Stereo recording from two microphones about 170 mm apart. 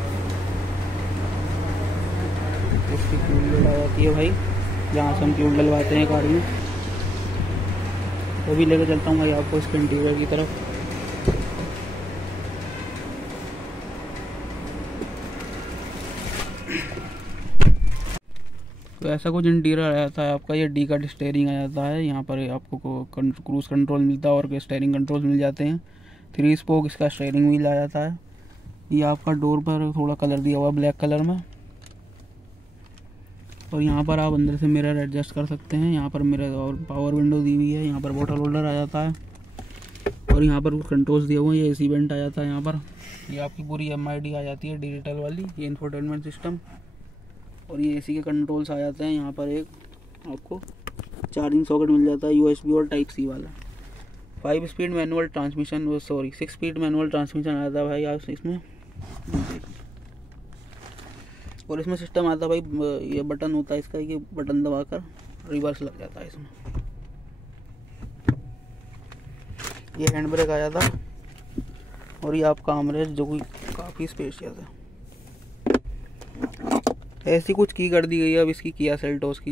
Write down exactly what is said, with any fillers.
इसकी ट्यूब डलवा जाती है भाई, जहाँ से हम ट्यूब डलवाते हैं गाड़ी में। वो भी लेकर चलता हूँ भाई आपको इसके इंटीरियर की तरफ। तो ऐसा कुछ इंटीरियर आ जाता है आपका। ये डी का स्टेयरिंग आ जाता है, यहाँ पर आपको क्रूज कंट्रोल मिलता है और स्टेयरिंग कंट्रोल मिल जाते हैं। थ्री स्पोक इसका स्टेयरिंग व्हील आ जाता है। ये आपका डोर पर थोड़ा कलर दिया हुआ ब्लैक कलर में, और यहाँ पर आप अंदर से मिरर एडजस्ट कर सकते हैं। यहाँ पर मिरर और पावर विंडो दी हुई है। यहाँ पर बोतल होल्डर आ जाता है और यहाँ पर कंट्रोल्स दिए हुए हैं। ये एसी वेंट आ जाता है यहाँ पर। ये आपकी पूरी एम आई डी आ जाती है डिजिटल वाली, ये इंफोटेनमेंट सिस्टम। और ये एसी के कंट्रोल्स आ जाते हैं। यहाँ पर एक आपको चार्जिंग सॉकेट मिल जाता है, यूएसबी और टाइप सी वाला। Five speed manual transmission, sorry six speed manual transmission आ जाता है भाई आप इसमें। और इसमें सिस्टम आता है भाई, ये बटन होता है इसका, ये बटन दबाकर रिवर्स लग जाता है इसमें। ये हैंड ब्रेक आ जाता है और ये आपका आर्मरेस्ट जो कि काफ़ी स्पेशियस है। ऐसी कुछ की कर दी गई है अब इसकी किया सेल्टोस की।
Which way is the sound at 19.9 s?
Centre (ahead or behind).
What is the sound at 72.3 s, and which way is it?
Speech, centre (ahead or behind).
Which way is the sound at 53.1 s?
20° left (ahead or behind).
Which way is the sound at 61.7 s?
5° left (ahead or behind).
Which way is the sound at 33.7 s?
10° right (ahead or behind).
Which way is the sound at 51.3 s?
10° left (ahead or behind).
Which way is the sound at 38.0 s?
Centre (ahead or behind).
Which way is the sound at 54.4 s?
5° left (ahead or behind).